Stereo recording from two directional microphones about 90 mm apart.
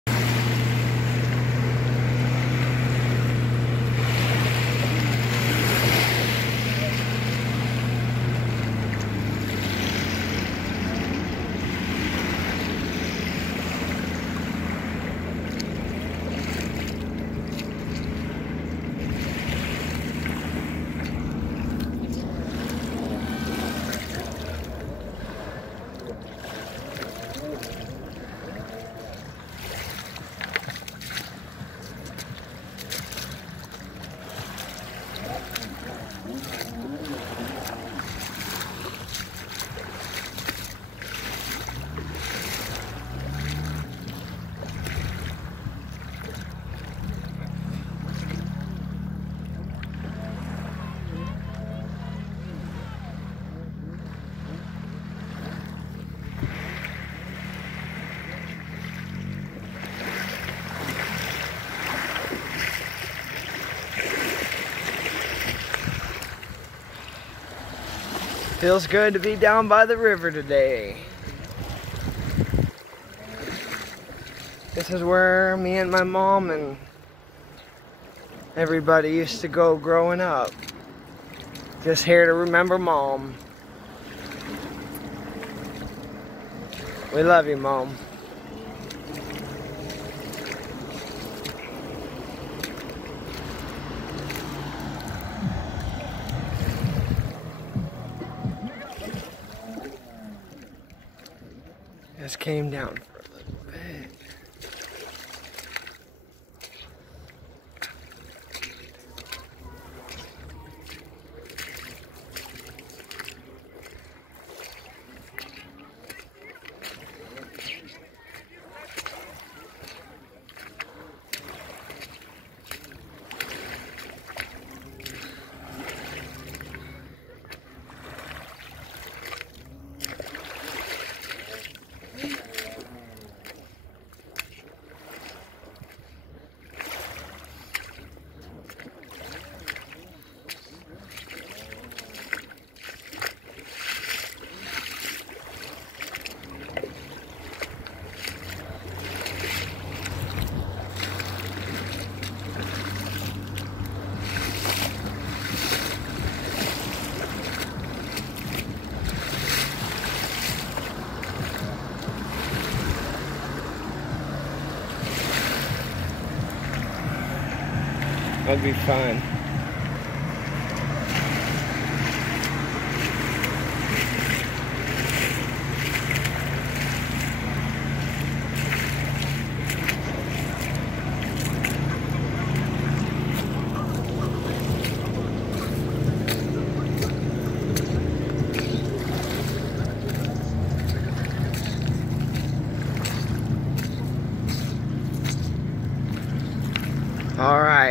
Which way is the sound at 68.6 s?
5° left (ahead or behind).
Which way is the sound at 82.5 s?
5° right (ahead or behind).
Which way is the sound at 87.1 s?
Centre (ahead or behind).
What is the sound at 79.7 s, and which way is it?
Speech, 15° left (ahead or behind).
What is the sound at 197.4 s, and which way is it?
Boat, 5° left (ahead or behind).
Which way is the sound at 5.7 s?
45° left (ahead or behind).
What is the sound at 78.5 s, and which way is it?
Speech, centre (ahead or behind).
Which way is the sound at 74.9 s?
10° left (ahead or behind).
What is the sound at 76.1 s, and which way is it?
Speech, 5° right (ahead or behind).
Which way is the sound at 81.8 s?
25° right (ahead or behind).